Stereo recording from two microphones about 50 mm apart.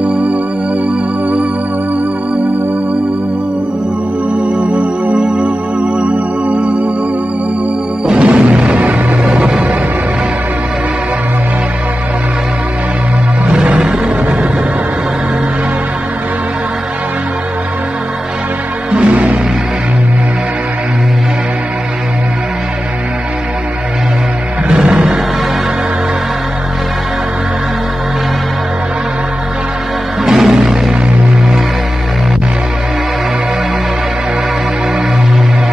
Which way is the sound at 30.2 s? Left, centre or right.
Centre.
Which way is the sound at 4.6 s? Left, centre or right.
Right.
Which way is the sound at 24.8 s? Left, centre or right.
Centre.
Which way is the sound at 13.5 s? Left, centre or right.
Centre.